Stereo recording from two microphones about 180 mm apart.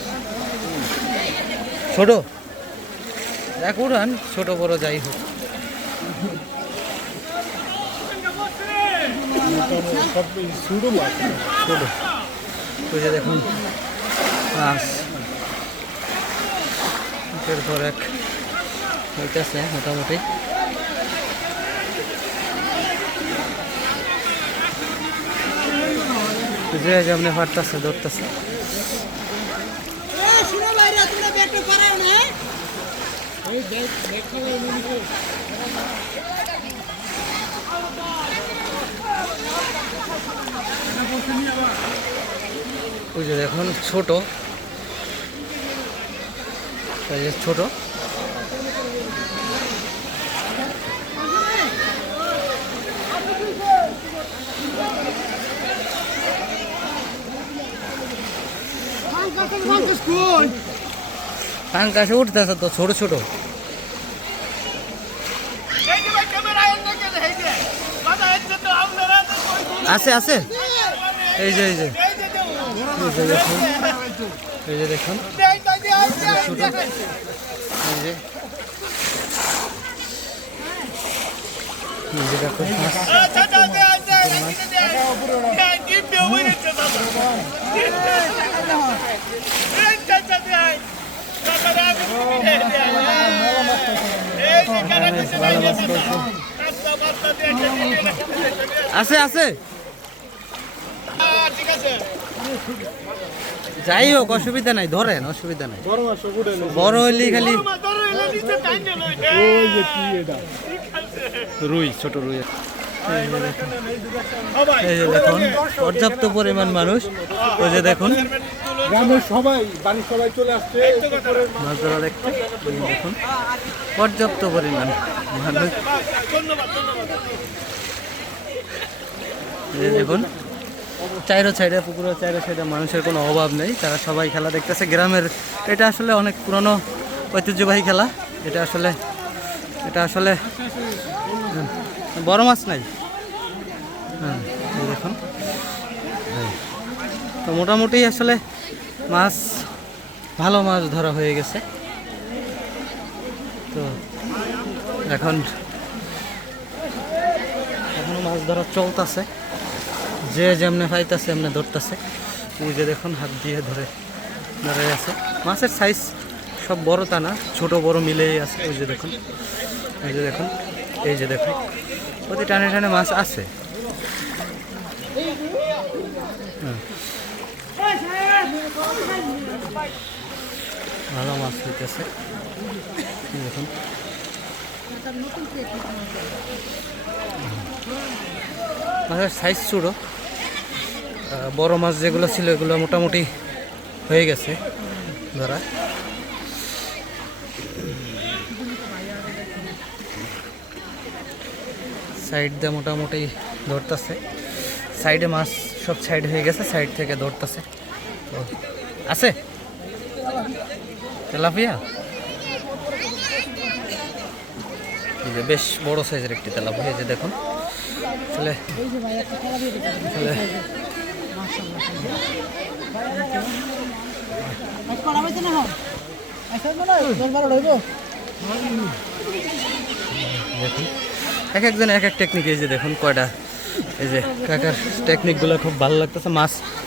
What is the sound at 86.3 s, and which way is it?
Speech, 50° left (ahead or behind).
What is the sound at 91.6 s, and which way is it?
Speech, 55° left (ahead or behind).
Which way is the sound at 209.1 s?
5° left (ahead or behind).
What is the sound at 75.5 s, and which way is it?
Speech, 60° left (ahead or behind).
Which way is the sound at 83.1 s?
45° left (ahead or behind).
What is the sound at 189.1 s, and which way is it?
Speech, 15° left (ahead or behind).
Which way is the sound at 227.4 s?
55° right (ahead or behind).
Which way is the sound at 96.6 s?
60° left (ahead or behind).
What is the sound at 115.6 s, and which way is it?
Speech, 5° right (ahead or behind).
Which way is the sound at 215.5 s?
10° left (ahead or behind).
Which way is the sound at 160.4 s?
5° left (ahead or behind).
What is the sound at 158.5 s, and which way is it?
Speech, 25° left (ahead or behind).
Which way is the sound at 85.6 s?
50° left (ahead or behind).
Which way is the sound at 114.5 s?
70° left (ahead or behind).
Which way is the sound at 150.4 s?
Centre (ahead or behind).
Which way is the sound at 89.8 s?
50° left (ahead or behind).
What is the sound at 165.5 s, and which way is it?
Speech, 10° left (ahead or behind).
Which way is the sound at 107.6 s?
25° left (ahead or behind).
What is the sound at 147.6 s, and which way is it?
Speech, 20° left (ahead or behind).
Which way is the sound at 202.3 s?
15° left (ahead or behind).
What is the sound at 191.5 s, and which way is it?
A man's voice, 15° left (ahead or behind).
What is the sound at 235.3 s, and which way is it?
Speech, 30° left (ahead or behind).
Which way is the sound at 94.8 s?
60° left (ahead or behind).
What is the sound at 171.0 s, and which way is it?
Speech, 10° left (ahead or behind).